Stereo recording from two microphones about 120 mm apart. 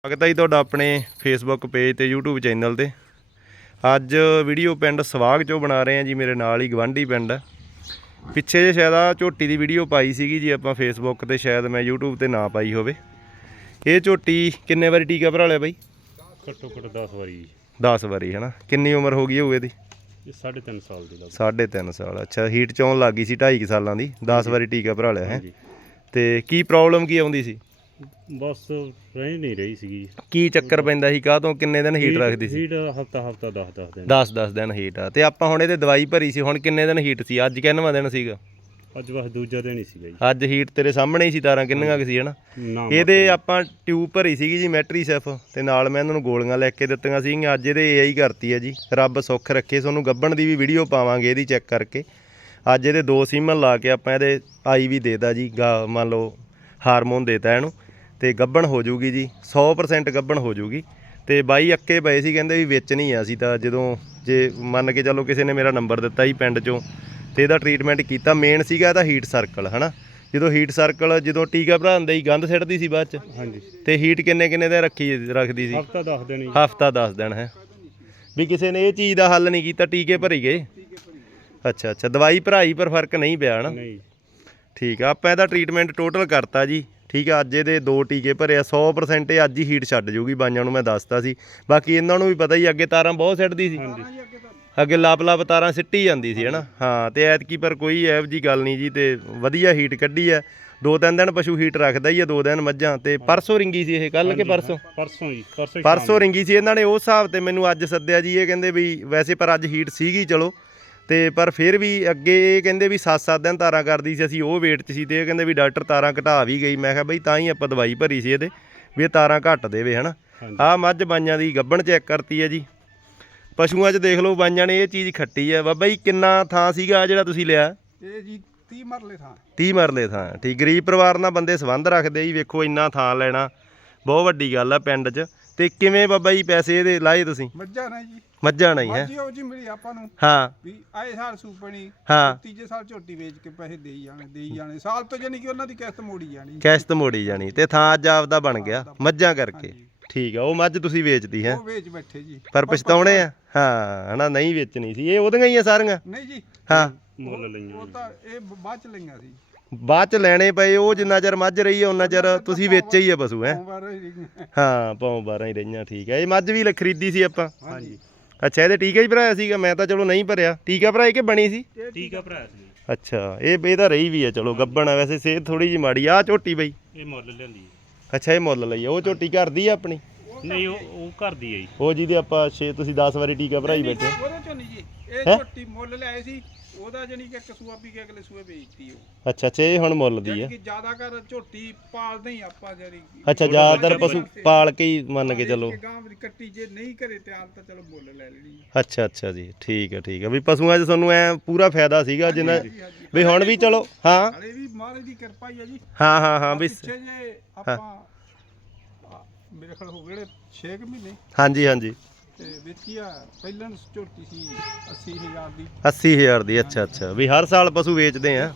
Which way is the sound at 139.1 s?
10° left (ahead or behind).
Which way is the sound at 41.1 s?
10° left (ahead or behind).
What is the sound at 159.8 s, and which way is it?
Speech, 45° left (ahead or behind).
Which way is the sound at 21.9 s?
25° left (ahead or behind).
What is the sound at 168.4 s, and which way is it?
Speech, 15° left (ahead or behind).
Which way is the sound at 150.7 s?
40° left (ahead or behind).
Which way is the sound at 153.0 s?
30° left (ahead or behind).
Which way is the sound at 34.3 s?
5° left (ahead or behind).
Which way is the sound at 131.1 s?
25° left (ahead or behind).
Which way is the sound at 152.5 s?
30° left (ahead or behind).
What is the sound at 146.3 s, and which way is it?
Speech, 20° left (ahead or behind).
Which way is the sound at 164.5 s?
30° left (ahead or behind).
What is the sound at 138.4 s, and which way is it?
Speech, 25° left (ahead or behind).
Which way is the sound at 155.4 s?
35° left (ahead or behind).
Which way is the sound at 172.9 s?
15° left (ahead or behind).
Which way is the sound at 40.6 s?
40° left (ahead or behind).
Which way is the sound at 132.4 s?
5° left (ahead or behind).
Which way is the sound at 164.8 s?
50° left (ahead or behind).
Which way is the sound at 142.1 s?
20° left (ahead or behind).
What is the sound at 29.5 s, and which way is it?
Speech, 45° left (ahead or behind).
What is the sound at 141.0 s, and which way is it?
Speech, centre (ahead or behind).